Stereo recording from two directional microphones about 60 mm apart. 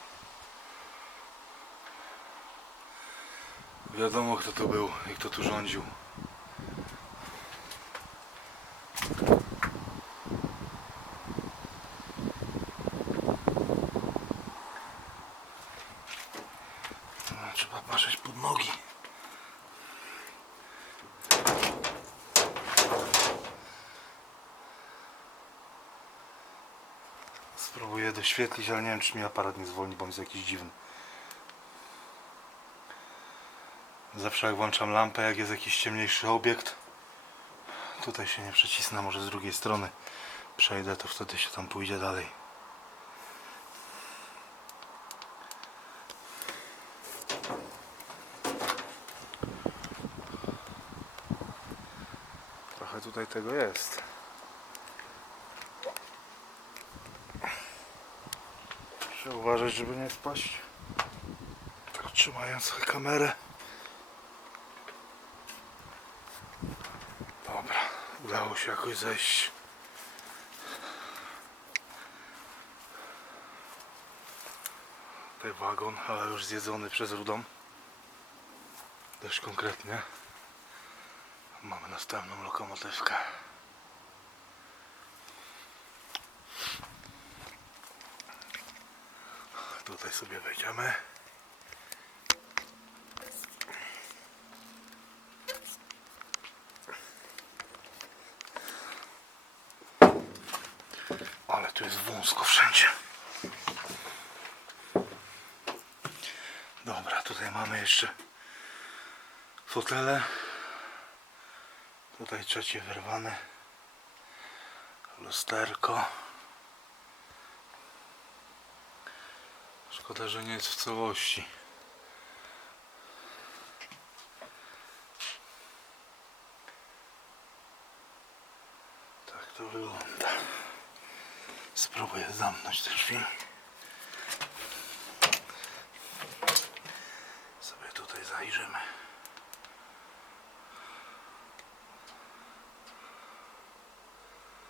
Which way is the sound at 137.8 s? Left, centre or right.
Centre.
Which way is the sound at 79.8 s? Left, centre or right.
Right.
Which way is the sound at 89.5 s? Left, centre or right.
Centre.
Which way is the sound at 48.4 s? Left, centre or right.
Left.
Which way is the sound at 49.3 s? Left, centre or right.
Left.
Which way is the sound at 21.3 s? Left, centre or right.
Left.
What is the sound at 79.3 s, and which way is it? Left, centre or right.
Speech, centre.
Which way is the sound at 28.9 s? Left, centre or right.
Left.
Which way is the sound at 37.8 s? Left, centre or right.
Centre.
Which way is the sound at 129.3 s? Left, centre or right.
Left.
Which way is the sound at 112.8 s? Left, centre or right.
Centre.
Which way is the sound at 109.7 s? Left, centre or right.
Centre.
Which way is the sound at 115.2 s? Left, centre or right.
Centre.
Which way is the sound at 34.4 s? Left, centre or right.
Centre.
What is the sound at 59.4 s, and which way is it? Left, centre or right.
Speech, centre.